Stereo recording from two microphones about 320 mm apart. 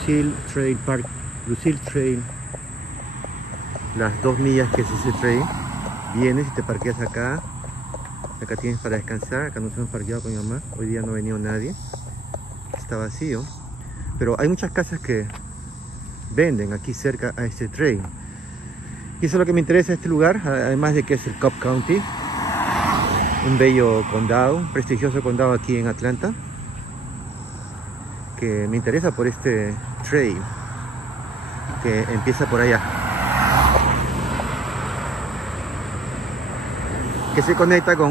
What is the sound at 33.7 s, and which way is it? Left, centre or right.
Vehicle, centre.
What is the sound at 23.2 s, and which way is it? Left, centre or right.
Speech, right.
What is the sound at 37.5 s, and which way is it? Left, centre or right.
Speech, centre.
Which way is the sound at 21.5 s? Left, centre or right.
Centre.